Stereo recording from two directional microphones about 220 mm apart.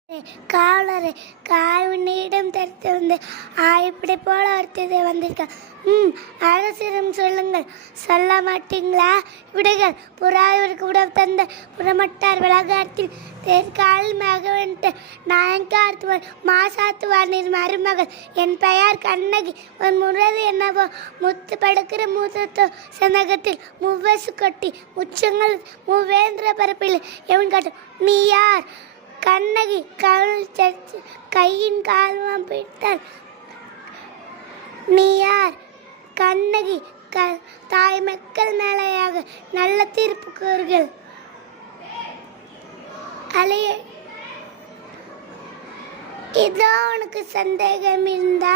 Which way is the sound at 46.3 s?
55° right (ahead or behind).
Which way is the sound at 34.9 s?
50° right (ahead or behind).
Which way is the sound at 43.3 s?
55° right (ahead or behind).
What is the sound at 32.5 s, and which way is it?
A child's voice, 50° right (ahead or behind).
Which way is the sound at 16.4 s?
50° right (ahead or behind).